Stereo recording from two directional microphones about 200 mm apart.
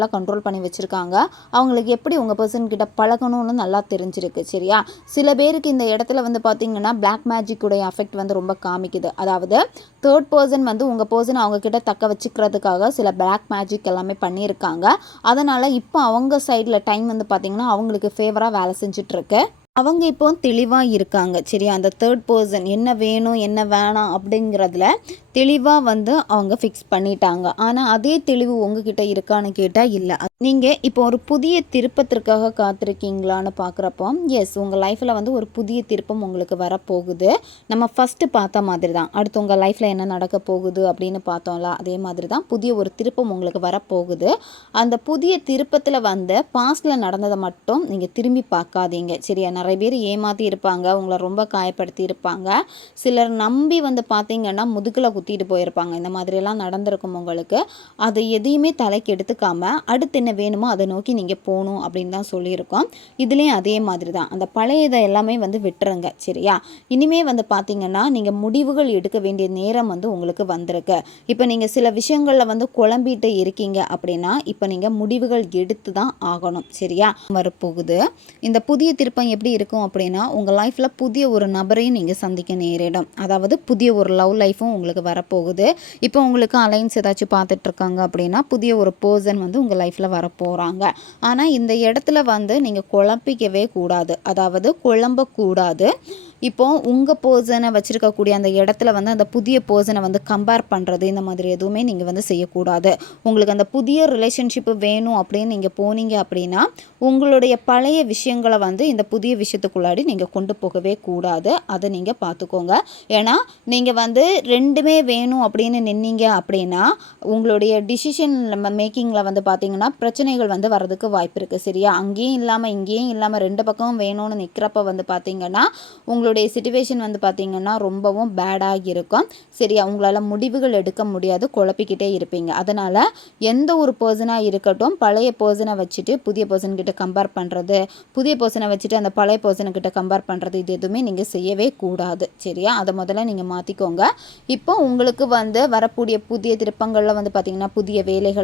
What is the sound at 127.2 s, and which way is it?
Speech, 25° left (ahead or behind).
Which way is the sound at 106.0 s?
40° left (ahead or behind).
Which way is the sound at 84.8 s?
40° left (ahead or behind).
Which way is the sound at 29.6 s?
45° left (ahead or behind).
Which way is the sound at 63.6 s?
30° left (ahead or behind).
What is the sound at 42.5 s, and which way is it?
Speech, 25° left (ahead or behind).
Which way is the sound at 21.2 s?
40° left (ahead or behind).